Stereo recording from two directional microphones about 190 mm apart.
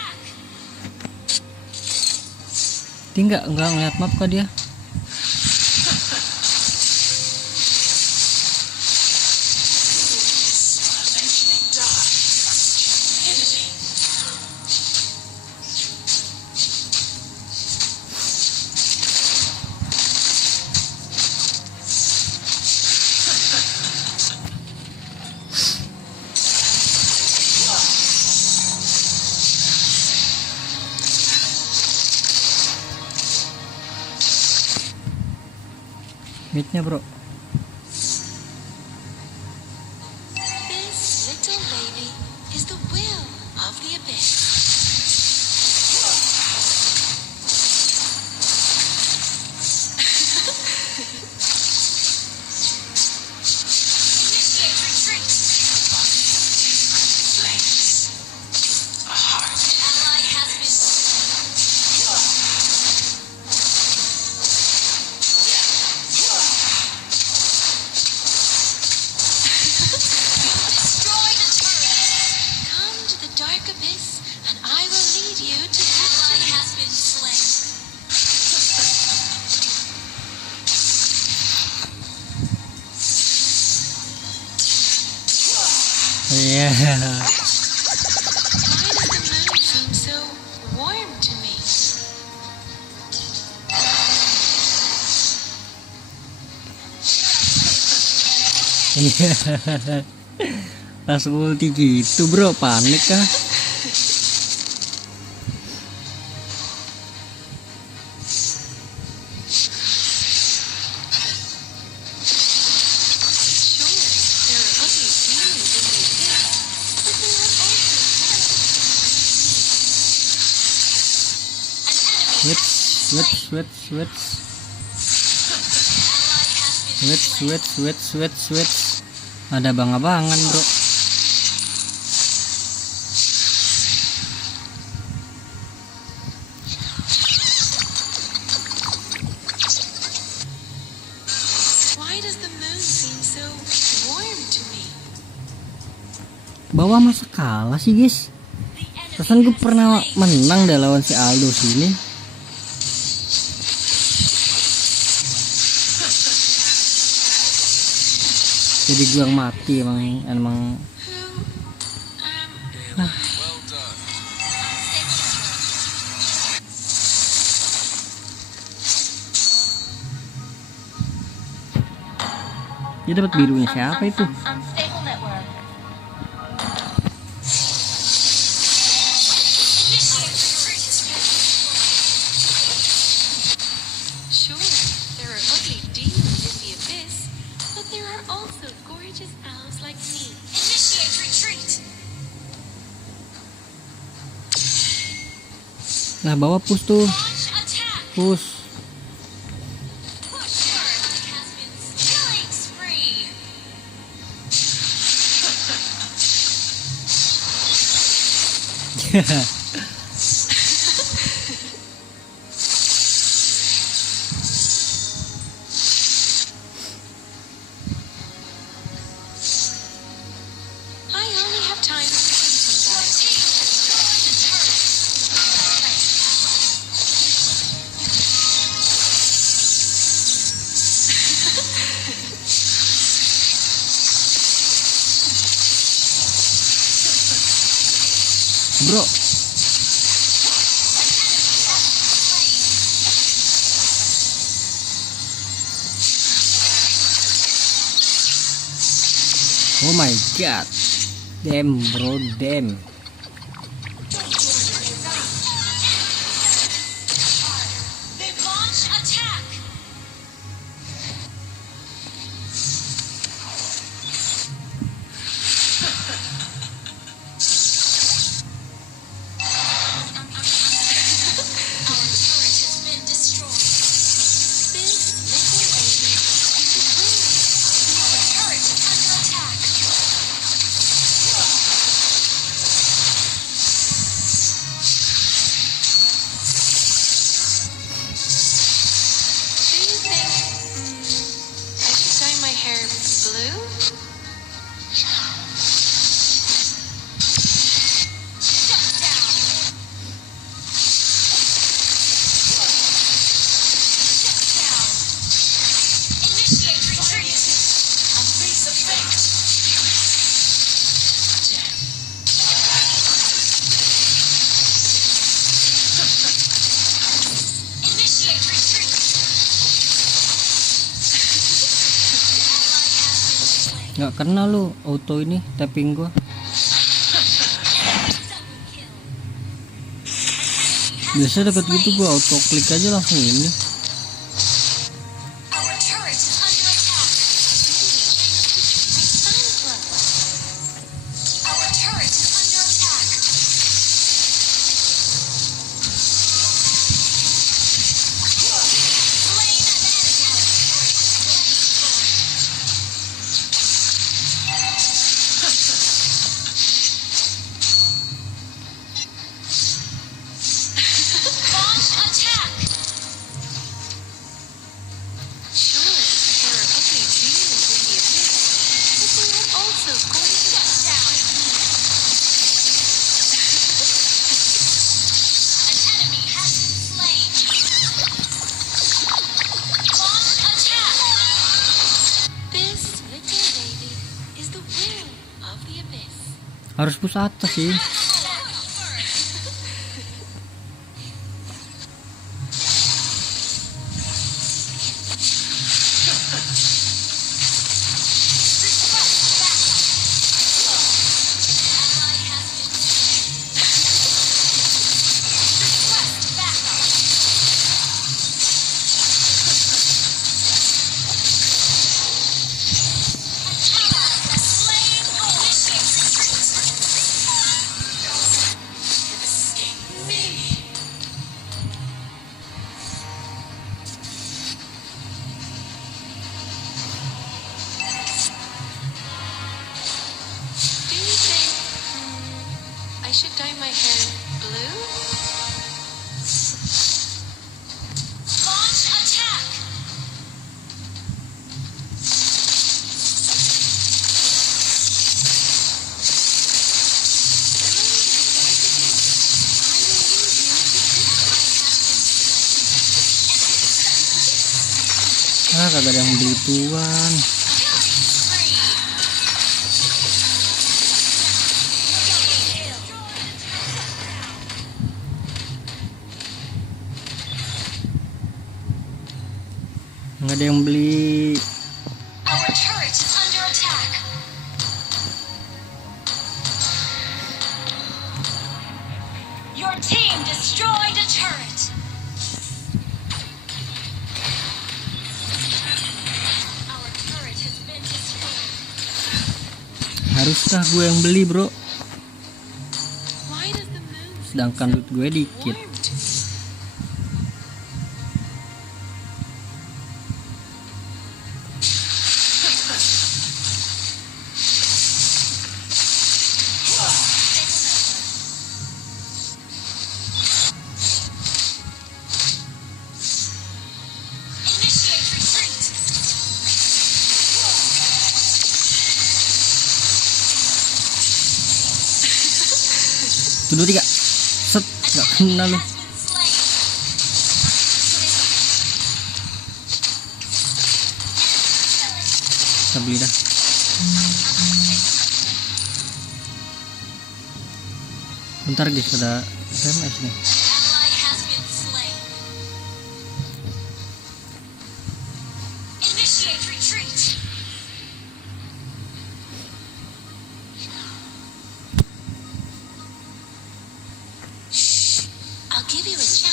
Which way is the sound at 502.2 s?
50° left (ahead or behind).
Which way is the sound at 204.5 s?
5° left (ahead or behind).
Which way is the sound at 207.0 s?
50° left (ahead or behind).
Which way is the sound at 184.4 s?
Centre (ahead or behind).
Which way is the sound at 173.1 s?
5° right (ahead or behind).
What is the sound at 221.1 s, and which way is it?
Music, 5° left (ahead or behind).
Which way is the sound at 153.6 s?
5° left (ahead or behind).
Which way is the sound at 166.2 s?
5° left (ahead or behind).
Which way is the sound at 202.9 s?
5° left (ahead or behind).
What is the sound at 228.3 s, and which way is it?
Music, centre (ahead or behind).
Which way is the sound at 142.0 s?
5° left (ahead or behind).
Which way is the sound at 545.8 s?
5° left (ahead or behind).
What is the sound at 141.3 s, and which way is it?
Owl, 5° left (ahead or behind).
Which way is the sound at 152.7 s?
5° left (ahead or behind).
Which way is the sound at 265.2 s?
5° left (ahead or behind).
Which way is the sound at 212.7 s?
Centre (ahead or behind).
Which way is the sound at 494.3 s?
Centre (ahead or behind).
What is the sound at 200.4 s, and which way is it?
Music, centre (ahead or behind).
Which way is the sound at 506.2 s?
50° left (ahead or behind).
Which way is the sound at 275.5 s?
Centre (ahead or behind).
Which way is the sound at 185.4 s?
Centre (ahead or behind).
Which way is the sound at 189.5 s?
Centre (ahead or behind).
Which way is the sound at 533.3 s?
Centre (ahead or behind).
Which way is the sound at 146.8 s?
Centre (ahead or behind).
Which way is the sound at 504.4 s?
50° left (ahead or behind).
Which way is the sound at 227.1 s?
50° left (ahead or behind).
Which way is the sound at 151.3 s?
5° left (ahead or behind).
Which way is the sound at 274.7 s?
50° left (ahead or behind).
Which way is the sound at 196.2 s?
Centre (ahead or behind).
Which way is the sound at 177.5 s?
Centre (ahead or behind).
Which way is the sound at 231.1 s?
Centre (ahead or behind).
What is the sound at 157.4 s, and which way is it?
Water, centre (ahead or behind).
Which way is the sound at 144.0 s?
10° left (ahead or behind).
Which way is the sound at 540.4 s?
50° left (ahead or behind).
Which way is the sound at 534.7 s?
5° left (ahead or behind).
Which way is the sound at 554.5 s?
5° left (ahead or behind).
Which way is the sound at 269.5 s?
10° left (ahead or behind).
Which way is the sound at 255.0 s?
Centre (ahead or behind).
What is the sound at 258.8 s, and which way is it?
Music, 5° left (ahead or behind).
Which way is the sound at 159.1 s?
Centre (ahead or behind).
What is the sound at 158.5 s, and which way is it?
Cricket, centre (ahead or behind).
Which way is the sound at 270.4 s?
5° left (ahead or behind).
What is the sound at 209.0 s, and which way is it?
Speech, centre (ahead or behind).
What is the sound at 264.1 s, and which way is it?
Music, 5° left (ahead or behind).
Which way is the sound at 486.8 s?
Centre (ahead or behind).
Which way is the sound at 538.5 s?
5° right (ahead or behind).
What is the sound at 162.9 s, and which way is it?
Music, centre (ahead or behind).